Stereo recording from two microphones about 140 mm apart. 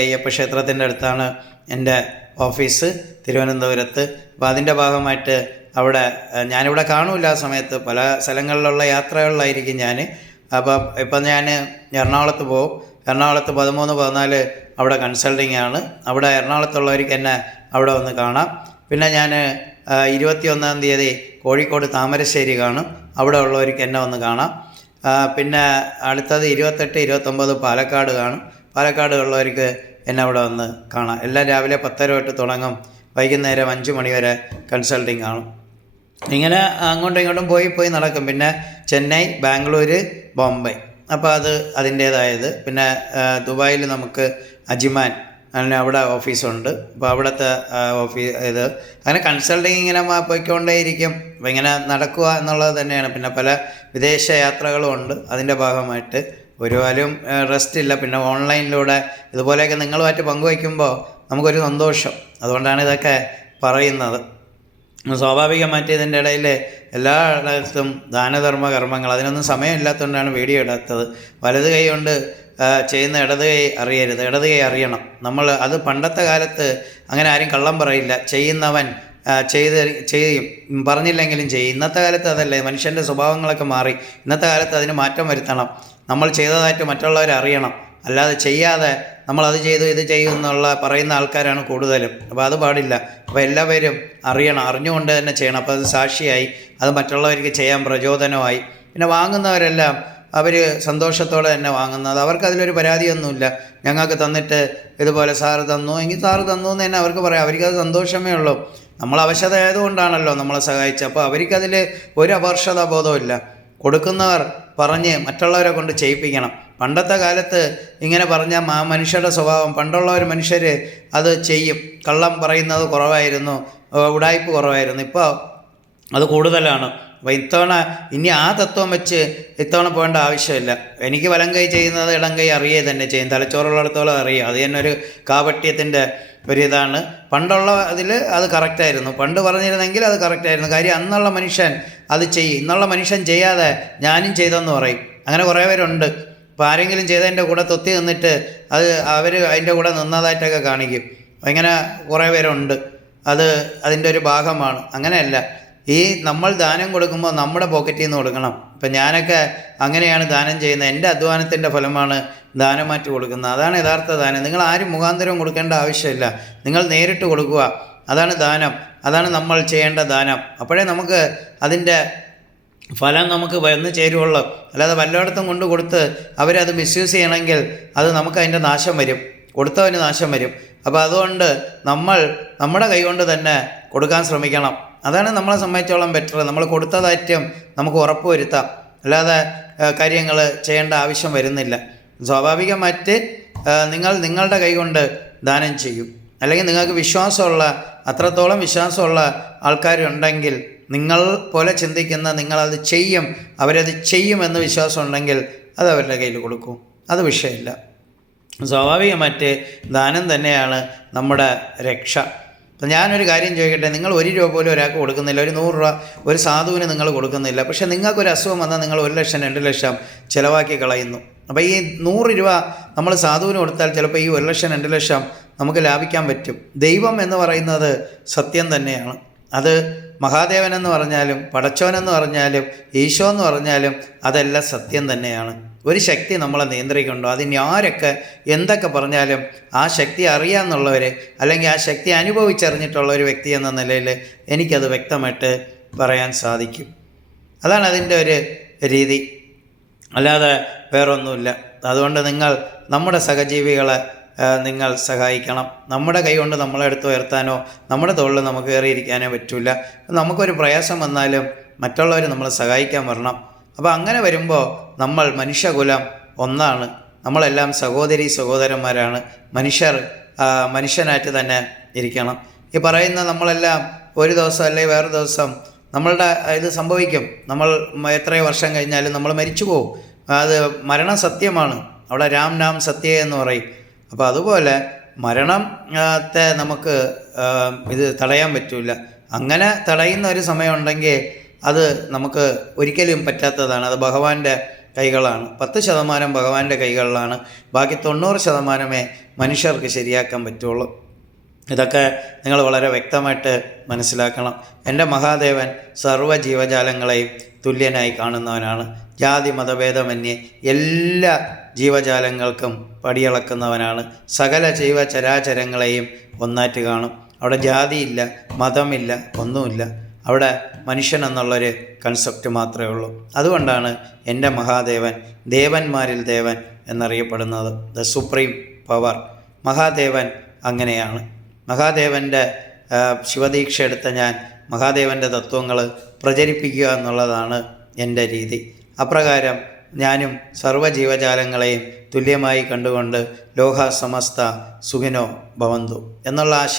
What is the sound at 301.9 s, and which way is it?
A man's voice, centre (ahead or behind).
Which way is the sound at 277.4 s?
5° left (ahead or behind).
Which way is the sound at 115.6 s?
5° left (ahead or behind).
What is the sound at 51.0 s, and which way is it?
A man's voice, 5° left (ahead or behind).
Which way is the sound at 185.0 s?
Centre (ahead or behind).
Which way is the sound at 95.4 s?
5° left (ahead or behind).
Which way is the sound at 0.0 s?
5° left (ahead or behind).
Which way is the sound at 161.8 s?
10° left (ahead or behind).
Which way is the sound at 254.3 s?
Centre (ahead or behind).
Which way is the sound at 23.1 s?
5° left (ahead or behind).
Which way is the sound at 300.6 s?
Centre (ahead or behind).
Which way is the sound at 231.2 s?
5° left (ahead or behind).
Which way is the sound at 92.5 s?
5° left (ahead or behind).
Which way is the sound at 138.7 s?
5° left (ahead or behind).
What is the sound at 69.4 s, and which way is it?
A man's voice, 5° left (ahead or behind).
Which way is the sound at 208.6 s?
5° left (ahead or behind).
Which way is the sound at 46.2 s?
5° left (ahead or behind).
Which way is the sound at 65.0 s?
5° left (ahead or behind).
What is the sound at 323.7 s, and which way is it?
A man's voice, centre (ahead or behind).